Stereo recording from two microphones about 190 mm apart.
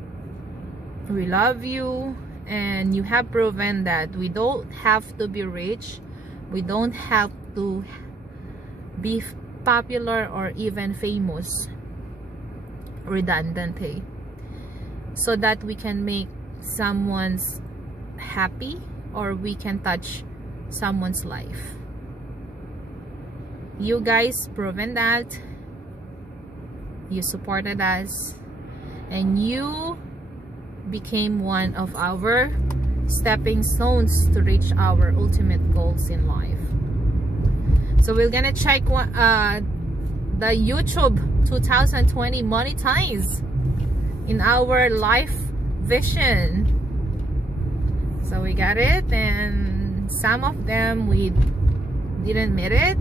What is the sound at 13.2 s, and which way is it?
Speech, 10° right (ahead or behind).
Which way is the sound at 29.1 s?
15° right (ahead or behind).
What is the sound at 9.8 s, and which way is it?
Speech, 15° right (ahead or behind).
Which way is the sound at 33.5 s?
15° right (ahead or behind).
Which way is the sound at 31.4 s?
15° right (ahead or behind).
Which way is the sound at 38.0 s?
15° right (ahead or behind).